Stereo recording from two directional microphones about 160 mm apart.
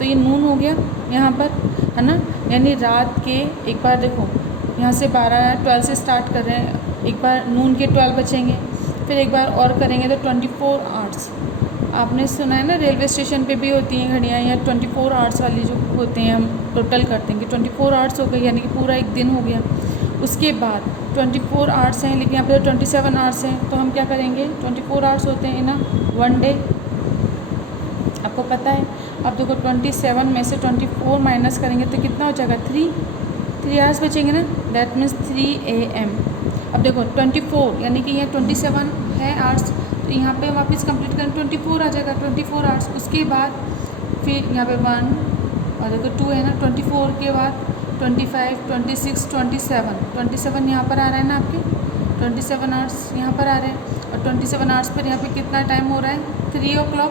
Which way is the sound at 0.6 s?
55° right (ahead or behind).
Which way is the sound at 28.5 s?
40° right (ahead or behind).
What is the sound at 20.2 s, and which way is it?
A woman's voice, 55° right (ahead or behind).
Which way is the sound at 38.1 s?
60° right (ahead or behind).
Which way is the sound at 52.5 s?
60° right (ahead or behind).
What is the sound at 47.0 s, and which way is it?
A woman's voice, 60° right (ahead or behind).